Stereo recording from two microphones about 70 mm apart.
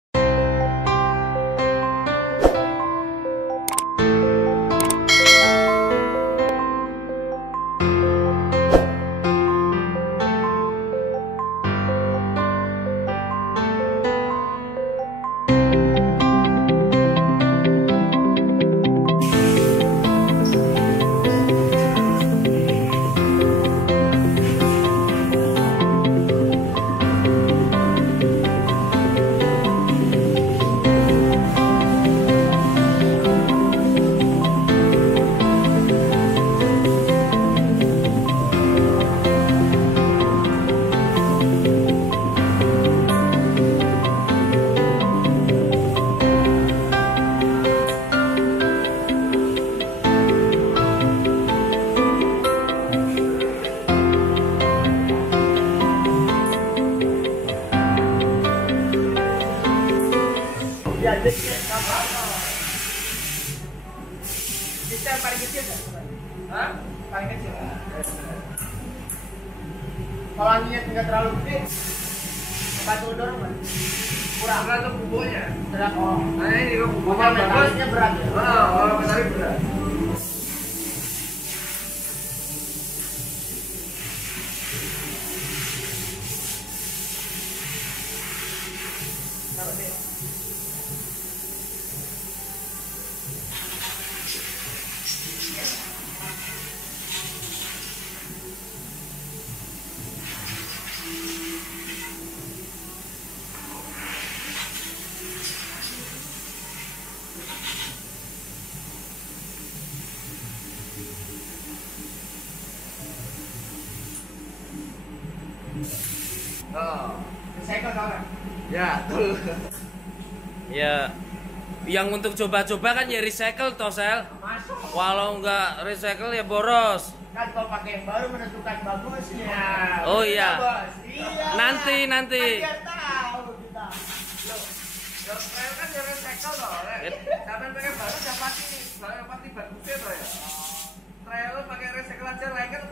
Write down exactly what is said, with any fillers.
Kita paling kecil kan? Hah? Paling kecil. Kalau anginnya tidak terlalu gede, bantu dorong kan? Kurang berat tuh bubunya. Berat oh. Nah ini kok bubunya beratnya berat ya? Oh, kalau menarik berat. Taruh deh. Oh, recycle kawan. Ya, tuh. Ya, yang untuk coba-coba kan ya recycle toh sel. Masuk. Walau nggak recycle ya boros. Kan kalau pakai yang baru menentukan bagusnya. Oh iya. Iya. Nanti nanti. Biar tahu kita. Loh, kalau kan ya recycle loh. Sampai pakai baru dapat ini, soalnya pasti bagusnya toh ya. Trail pakai recycle aja lain kan.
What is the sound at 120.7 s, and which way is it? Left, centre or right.
A man's voice, centre.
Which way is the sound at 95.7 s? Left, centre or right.
Centre.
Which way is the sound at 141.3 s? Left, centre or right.
Centre.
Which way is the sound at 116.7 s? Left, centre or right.
Centre.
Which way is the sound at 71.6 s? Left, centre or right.
Centre.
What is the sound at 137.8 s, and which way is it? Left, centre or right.
Speech, centre.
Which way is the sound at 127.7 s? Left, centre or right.
Centre.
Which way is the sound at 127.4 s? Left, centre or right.
Centre.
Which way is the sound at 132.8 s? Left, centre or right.
Centre.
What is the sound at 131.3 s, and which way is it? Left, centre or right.
A woman's voice, left.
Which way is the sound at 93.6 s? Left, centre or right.
Centre.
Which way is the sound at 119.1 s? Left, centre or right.
Centre.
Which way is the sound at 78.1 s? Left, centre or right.
Centre.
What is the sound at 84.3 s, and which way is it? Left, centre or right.
Music, centre.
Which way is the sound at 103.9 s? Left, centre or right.
Centre.